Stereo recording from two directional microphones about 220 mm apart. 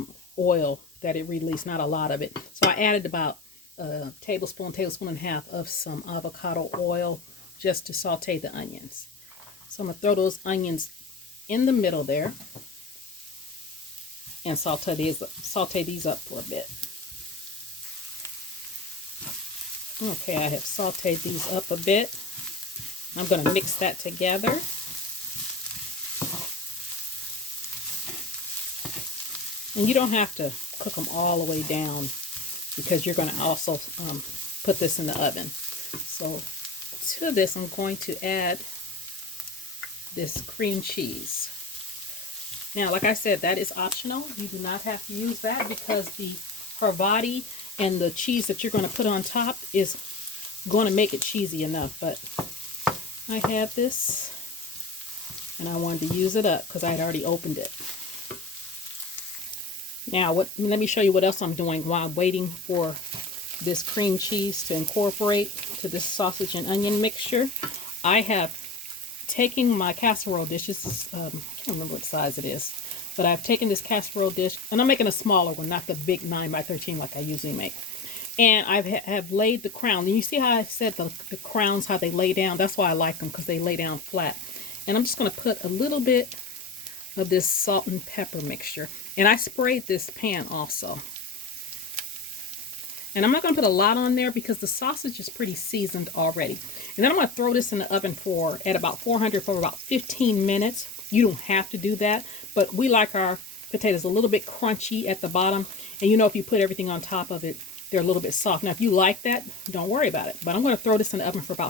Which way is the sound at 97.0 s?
40° left (ahead or behind).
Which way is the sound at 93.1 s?
40° left (ahead or behind).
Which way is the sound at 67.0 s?
30° left (ahead or behind).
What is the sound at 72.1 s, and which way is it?
Speech, 40° left (ahead or behind).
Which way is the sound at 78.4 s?
40° left (ahead or behind).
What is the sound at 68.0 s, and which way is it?
Speech, 30° left (ahead or behind).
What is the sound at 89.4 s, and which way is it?
Speech, 40° left (ahead or behind).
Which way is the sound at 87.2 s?
40° left (ahead or behind).